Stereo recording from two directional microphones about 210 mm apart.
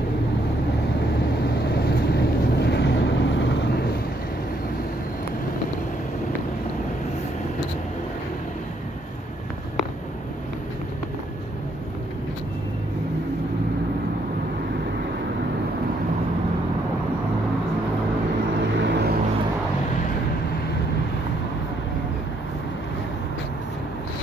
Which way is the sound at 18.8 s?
55° right (ahead or behind).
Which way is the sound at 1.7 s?
50° left (ahead or behind).